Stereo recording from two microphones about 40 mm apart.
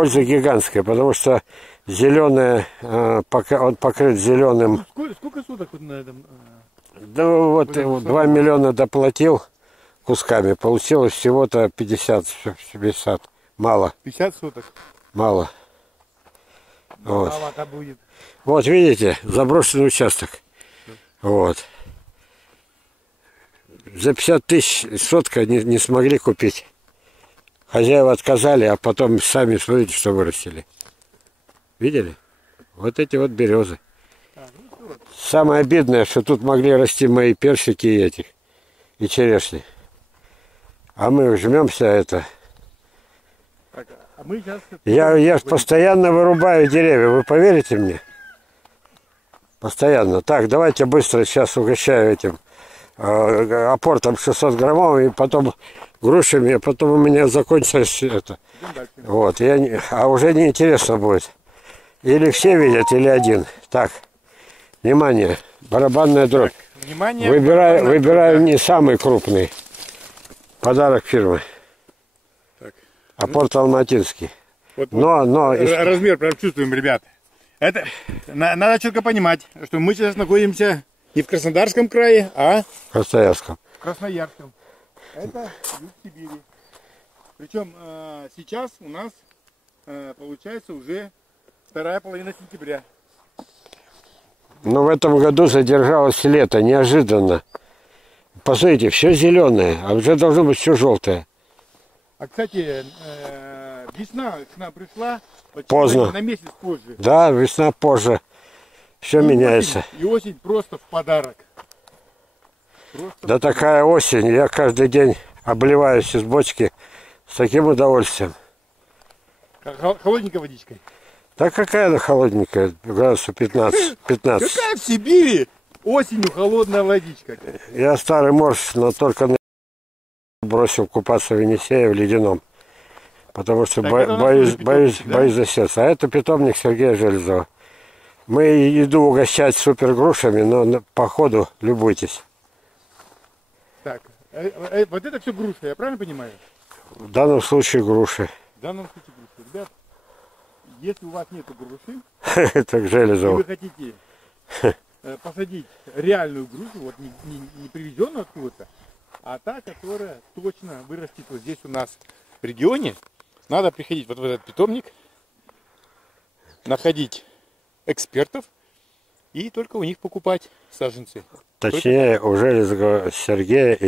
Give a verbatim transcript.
Польза гигантская, потому что зеленая, э, пока он покрыт зеленым. Сколько, сколько суток вот на этом? Э, да вот два миллиона доплатил кусками, получилось всего-то пятьдесят, пятьдесят, мало. пятьдесят суток? Мало. Вот. Будет. Вот видите, заброшенный участок. Да. Вот. За пятьдесят тысяч сотка не, не смогли купить. Хозяева отказали, а потом сами смотрите, что вырастили. Видели? Вот эти вот березы. А, ну, вот. Самое обидное, что тут могли расти мои персики и этих, и черешни. А мы жмемся это. Так, а мы сейчас... Я, я постоянно вырубаю деревья, вы поверите мне? Постоянно. Так, давайте быстро сейчас угощаю этим э, апортом шестьсот граммовым, и потом грушами, а потом у меня закончилось это. Вот, я не, а уже не интересно будет. Или все видят, или один. Так, внимание, барабанная дробь. Внимание, выбираю, барабанная выбираю дробь. Не самый крупный. Подарок фирмы. Так. Апорт алматинский. Вот, но, но... Размер прям чувствуем, ребят. Это надо четко понимать, что мы сейчас находимся не в Краснодарском крае, а в Красноярском. В Красноярском. Это юг Сибири. Причем э, сейчас у нас э, получается уже вторая половина сентября. Но в этом году задержалось лето, неожиданно. Посмотрите, все зеленое, а уже должно быть все желтое. А кстати, э, весна к нам пришла поздно. На месяц позже. Да, весна позже. Все и меняется. Осень, и осень просто в подарок. Просто да в такая подарок. Осень, я каждый день обливаюсь из бочки с таким удовольствием. Холодненькой водичкой? Да какая она холодненькая, градусов пятнадцать. пятнадцать. Какая в Сибири осенью холодная водичка? Я старый морж, но только на... бросил купаться в Енисее в ледяном. Потому что бо боюсь, боюсь, да? боюсь за сердце. А это питомник Сергея Железова. Мы иду угощать супер грушами, но по ходу любуйтесь. Так, а, а, вот это все груши, я правильно понимаю? В данном случае груши. В данном случае груши. Ребят, если у вас нету груши, так Железова. И вы хотите посадить реальную грушу, вот не, не, не привезенную откуда-то, а та, которая точно вырастет вот здесь у нас в регионе, надо приходить вот в этот питомник, находить экспертов и только у них покупать саженцы. Точнее, только... у Железова Сергея и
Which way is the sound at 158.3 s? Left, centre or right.
Centre.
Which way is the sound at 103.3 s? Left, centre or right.
Centre.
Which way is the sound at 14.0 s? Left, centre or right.
Right.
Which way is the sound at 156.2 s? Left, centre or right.
Centre.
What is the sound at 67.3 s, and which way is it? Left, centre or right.
Speech, right.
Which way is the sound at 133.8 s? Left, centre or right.
Centre.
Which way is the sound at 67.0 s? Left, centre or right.
Centre.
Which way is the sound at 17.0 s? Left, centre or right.
Centre.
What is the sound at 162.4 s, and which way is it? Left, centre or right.
Speech, centre.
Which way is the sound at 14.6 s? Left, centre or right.
Centre.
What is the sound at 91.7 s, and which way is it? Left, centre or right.
Speech, right.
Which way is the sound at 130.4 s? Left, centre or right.
Centre.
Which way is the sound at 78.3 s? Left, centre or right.
Centre.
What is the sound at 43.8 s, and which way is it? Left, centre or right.
Speech, centre.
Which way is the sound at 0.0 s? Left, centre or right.
Centre.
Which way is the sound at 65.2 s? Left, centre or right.
Centre.